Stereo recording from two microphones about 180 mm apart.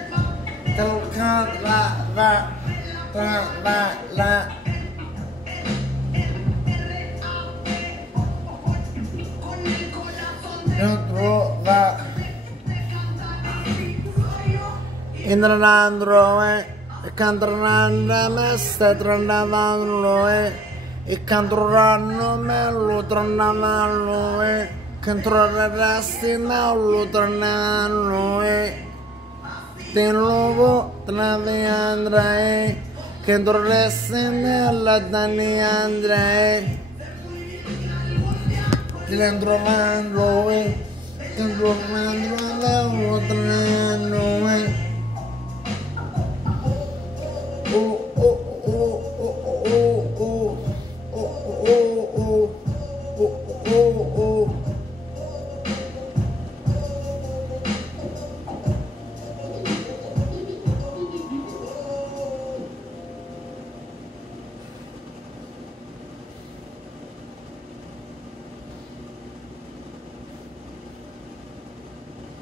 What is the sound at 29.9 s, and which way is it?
Music, 20° right (ahead or behind).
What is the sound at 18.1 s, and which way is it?
Music, 25° right (ahead or behind).